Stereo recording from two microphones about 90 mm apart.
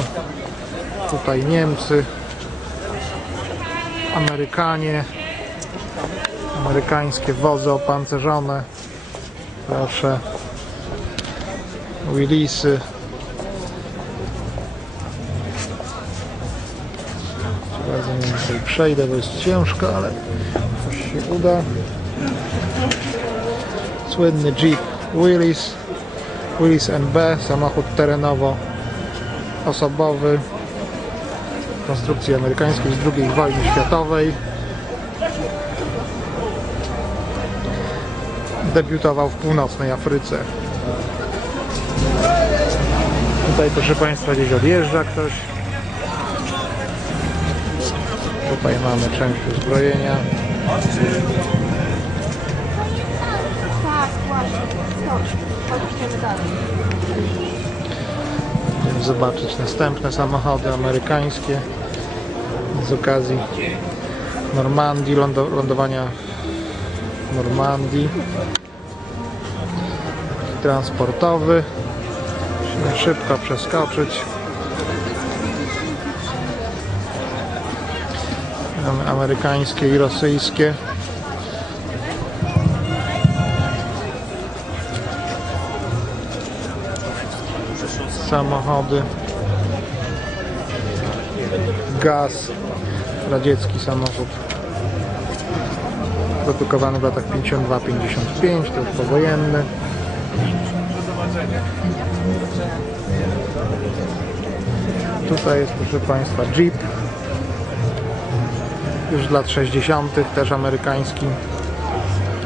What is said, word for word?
Tutaj Niemcy, Amerykanie, amerykańskie wozy opancerzone, proszę, Willisy, bardzo nie tutaj przejdę, bo jest ciężko, ale coś się uda. Słynny Jeep Willis, Willis N B, samochód terenowo-osobowy konstrukcji amerykańskiej z drugiej wojny światowej. Debiutował w północnej Afryce. Tutaj, proszę Państwa, gdzieś odjeżdża ktoś. Tutaj mamy część uzbrojenia. Będziemy zobaczyć następne samochody amerykańskie z okazji Normandii, lądowania w Normandii. Transportowy. Musimy szybko przeskoczyć. Mamy amerykańskie i rosyjskie. Samochody. Gaz. Radziecki samochód. Produkowany w latach pięćdziesiąt dwa pięćdziesiąt pięć, to już powojenny. Tutaj jest, proszę Państwa, Jeep. Już z lat sześćdziesiątych, też amerykański.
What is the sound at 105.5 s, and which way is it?
Speech, 15° left (ahead or behind).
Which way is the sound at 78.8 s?
Centre (ahead or behind).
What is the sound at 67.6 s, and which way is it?
Speech, centre (ahead or behind).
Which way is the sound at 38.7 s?
Centre (ahead or behind).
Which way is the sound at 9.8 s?
15° left (ahead or behind).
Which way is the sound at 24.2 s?
5° right (ahead or behind).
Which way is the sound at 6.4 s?
Centre (ahead or behind).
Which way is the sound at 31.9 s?
Centre (ahead or behind).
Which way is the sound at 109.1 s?
5° left (ahead or behind).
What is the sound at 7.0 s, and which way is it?
Speech, 20° left (ahead or behind).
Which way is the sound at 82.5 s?
5° left (ahead or behind).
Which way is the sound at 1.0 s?
Centre (ahead or behind).